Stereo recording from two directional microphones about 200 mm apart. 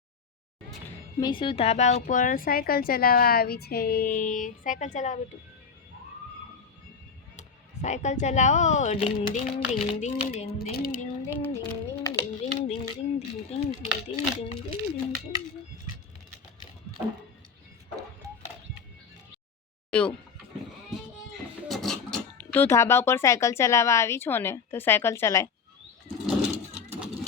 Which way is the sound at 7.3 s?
35° left (ahead or behind).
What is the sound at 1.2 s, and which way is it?
A woman's voice, 25° left (ahead or behind).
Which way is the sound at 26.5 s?
10° right (ahead or behind).